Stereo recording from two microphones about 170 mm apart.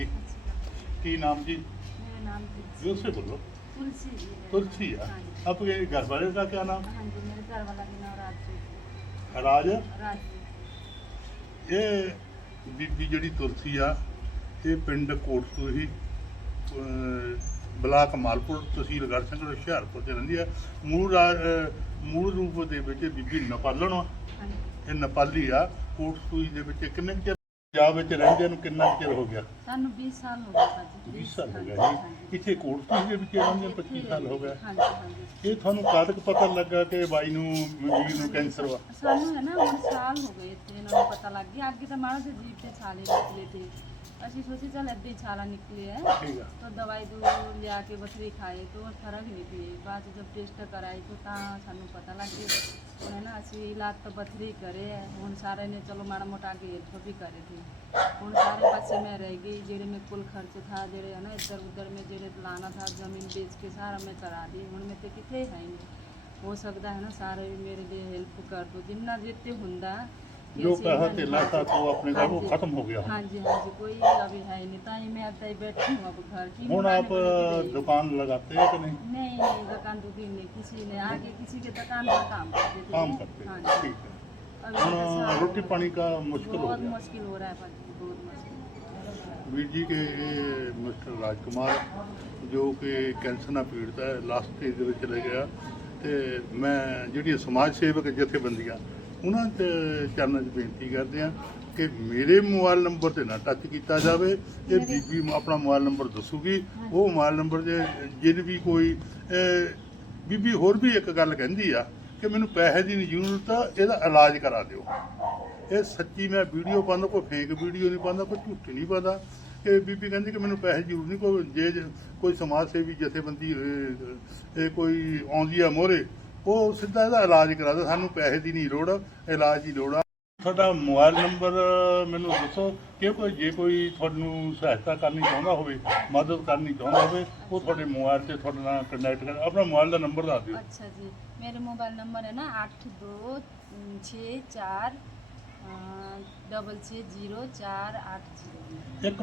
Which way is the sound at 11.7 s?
15° left (ahead or behind).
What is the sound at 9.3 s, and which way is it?
A man's voice, 10° left (ahead or behind).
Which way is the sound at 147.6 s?
15° right (ahead or behind).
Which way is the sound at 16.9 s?
15° left (ahead or behind).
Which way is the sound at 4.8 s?
10° left (ahead or behind).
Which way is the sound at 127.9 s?
15° left (ahead or behind).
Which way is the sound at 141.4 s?
20° right (ahead or behind).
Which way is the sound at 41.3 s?
15° right (ahead or behind).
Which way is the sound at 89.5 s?
20° left (ahead or behind).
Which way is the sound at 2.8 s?
10° left (ahead or behind).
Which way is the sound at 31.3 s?
10° left (ahead or behind).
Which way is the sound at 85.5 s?
10° left (ahead or behind).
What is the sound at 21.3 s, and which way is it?
A man's voice, 15° left (ahead or behind).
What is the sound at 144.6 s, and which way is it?
A woman's voice, 15° right (ahead or behind).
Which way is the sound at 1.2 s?
10° left (ahead or behind).